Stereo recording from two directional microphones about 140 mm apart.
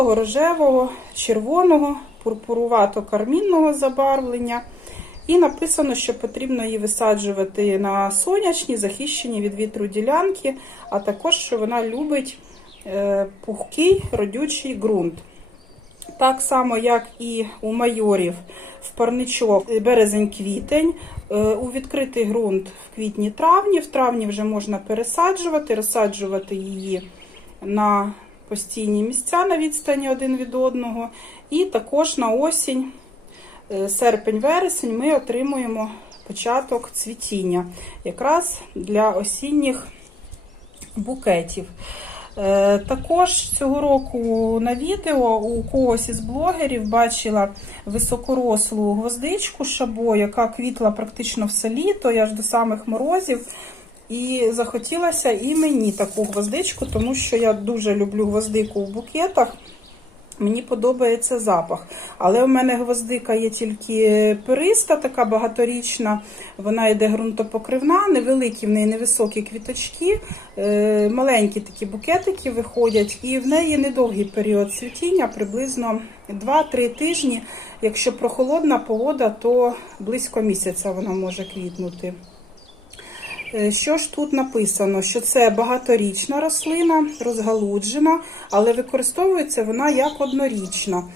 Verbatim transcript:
рожевого, червоного, пурпурувато-кармінного забарвлення. І написано, що потрібно її висаджувати на сонячні, захищені від вітру ділянки, а також, що вона любить пухкий, родючий ґрунт. Так само, як і у майорів, в парничок березень-квітень, у відкритий ґрунт в квітні-травні. В травні вже можна пересаджувати, розсаджувати її на постійні місця на відстані один від одного. І також на осінь, серпень-вересень, ми отримуємо початок цвітіння, якраз для осінніх букетів. Також цього року на відео у когось із блогерів бачила високорослу гвоздичку шабо, яка квітла практично все літо, аж до самих морозів. І захотілося і мені таку гвоздичку, тому що я дуже люблю гвоздику в букетах. Мені подобається запах. Але у мене гвоздика є тільки периста, така багаторічна. Вона йде ґрунтопокривна, невеликі в неї невисокі квіточки, маленькі такі букетики виходять. І в неї недовгий період цвітіння, приблизно два-три тижні. Якщо прохолодна погода, то близько місяця вона може квітнути. Що ж тут написано? Що це багаторічна рослина, розгалуджена, але використовується вона як однорічна.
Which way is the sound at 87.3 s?
20° right (ahead or behind).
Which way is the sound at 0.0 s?
15° right (ahead or behind).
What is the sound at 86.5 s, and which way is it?
Speech, centre (ahead or behind).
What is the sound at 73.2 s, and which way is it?
Speech, 20° right (ahead or behind).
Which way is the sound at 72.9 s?
Centre (ahead or behind).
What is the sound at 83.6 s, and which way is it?
Speech, 20° right (ahead or behind).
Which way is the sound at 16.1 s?
20° right (ahead or behind).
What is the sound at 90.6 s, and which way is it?
Speech, 20° right (ahead or behind).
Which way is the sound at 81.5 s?
Centre (ahead or behind).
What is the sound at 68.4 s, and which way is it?
Speech, 20° right (ahead or behind).